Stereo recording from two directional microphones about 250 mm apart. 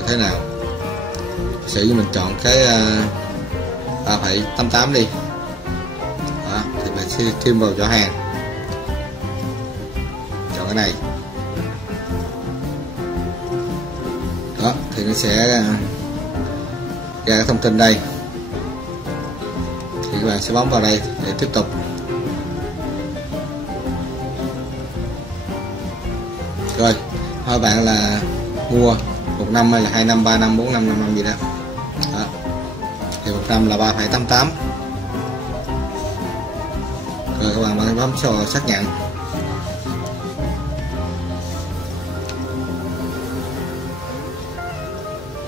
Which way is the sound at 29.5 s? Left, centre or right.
Centre.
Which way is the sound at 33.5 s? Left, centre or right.
Centre.